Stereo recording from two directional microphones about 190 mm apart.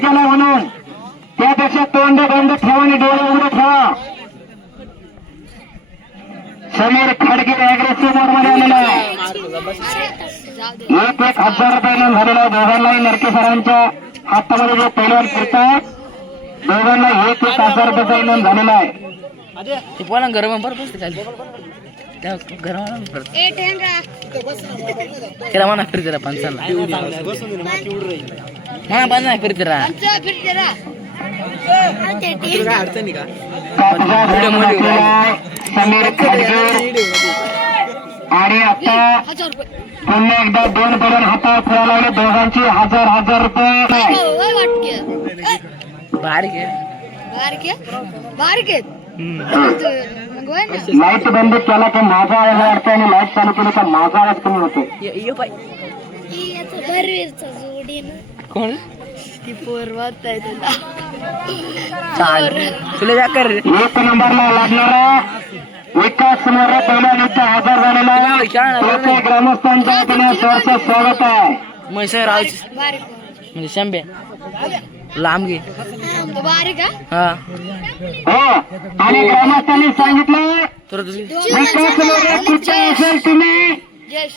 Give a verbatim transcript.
म्हणून त्यापेक्षा तोंड बंद ठेवा आणि डोळे उघडे ठेवा. समीर खडगे अग्रेसिव्ह मोड मध्ये आलेला आहे. एक एक हजार रुपये झालेला दोघांनाही नरके सरांच्या हातामध्ये जे पैलवान फिरतात दोघांना एक एक हजार रुपयाचा इनाम झालेला आहे. गरम त्याला म्हणा फिरते पंचांना म्हणा बांधा फिरते समीर खडगे आणि आता पुन्हा एकदा दोन पर्यंत हातावर फिरायला लागले. दोघांची हजार हजार रुपये लाईट बंद केला का माझा आवाज वाढतो आणि लाईट चालू केली का माझा आवाज कमी होतो. एक नंबरला लागणारा विकास मोरे पहिल्या नित्य हजर झालेला ग्रामस्थांच्या वतीने सहर्ष स्वागत आहे. म्हणजे शंभे लांब घे आणि ग्रामस्थांनी सांगितलं विकास मोरे कुठे असेल तुम्ही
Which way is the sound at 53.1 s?
35° left (ahead or behind).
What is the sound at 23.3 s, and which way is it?
Speech, 55° left (ahead or behind).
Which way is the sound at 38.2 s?
40° left (ahead or behind).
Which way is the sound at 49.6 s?
45° left (ahead or behind).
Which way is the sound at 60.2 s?
35° left (ahead or behind).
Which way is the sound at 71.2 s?
35° left (ahead or behind).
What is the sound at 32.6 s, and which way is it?
Speech, 20° left (ahead or behind).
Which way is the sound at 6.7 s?
40° left (ahead or behind).